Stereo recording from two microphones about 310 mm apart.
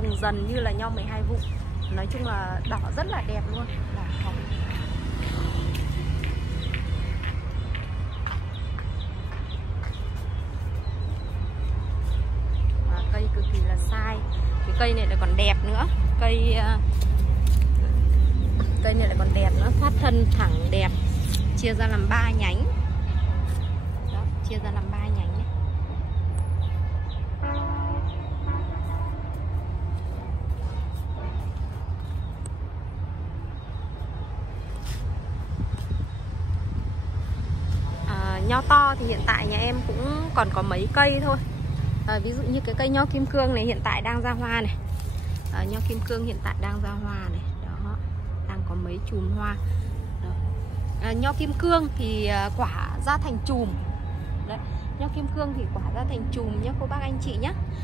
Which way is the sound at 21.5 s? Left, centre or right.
Centre.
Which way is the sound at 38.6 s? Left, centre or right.
Centre.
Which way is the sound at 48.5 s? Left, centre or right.
Centre.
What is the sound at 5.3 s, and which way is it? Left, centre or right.
Vehicle, centre.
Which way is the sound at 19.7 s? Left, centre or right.
Centre.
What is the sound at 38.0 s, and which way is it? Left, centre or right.
Vehicle, centre.